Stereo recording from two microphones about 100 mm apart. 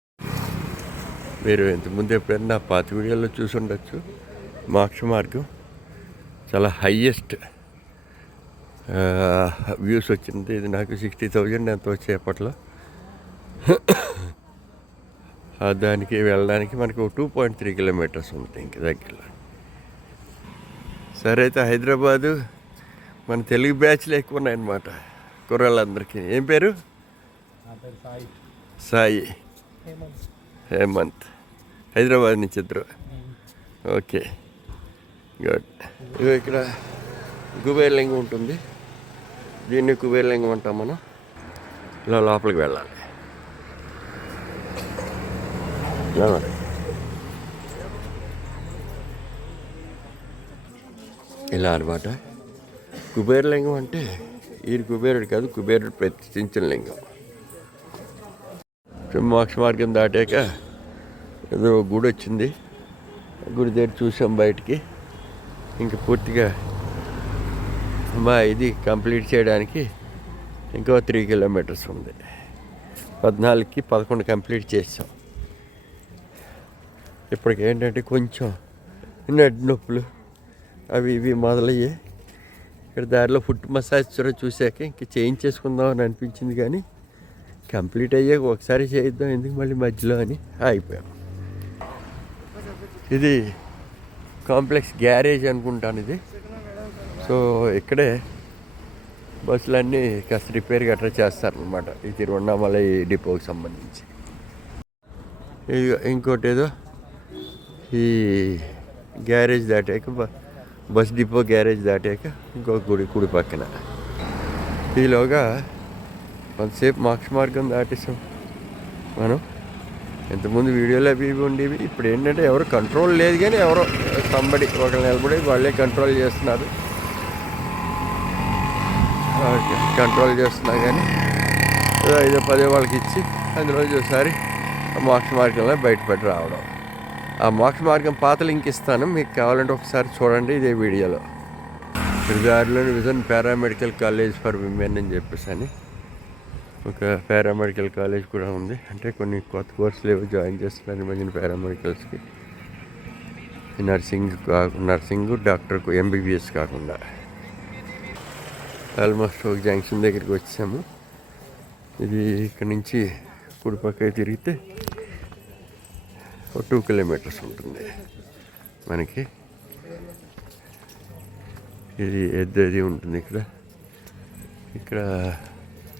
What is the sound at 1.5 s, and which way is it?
Speech, 10° right (ahead or behind).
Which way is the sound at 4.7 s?
20° right (ahead or behind).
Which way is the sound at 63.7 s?
Centre (ahead or behind).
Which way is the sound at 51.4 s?
15° left (ahead or behind).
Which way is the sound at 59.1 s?
10° left (ahead or behind).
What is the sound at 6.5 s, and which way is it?
Speech, 15° right (ahead or behind).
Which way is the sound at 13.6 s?
15° right (ahead or behind).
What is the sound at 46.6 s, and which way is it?
Vehicle, 20° right (ahead or behind).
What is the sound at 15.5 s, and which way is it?
Speech, 15° right (ahead or behind).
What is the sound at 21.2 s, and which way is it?
Speech, 5° right (ahead or behind).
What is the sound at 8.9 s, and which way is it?
Speech, 15° right (ahead or behind).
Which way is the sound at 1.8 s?
5° left (ahead or behind).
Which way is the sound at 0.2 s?
30° right (ahead or behind).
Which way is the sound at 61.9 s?
5° left (ahead or behind).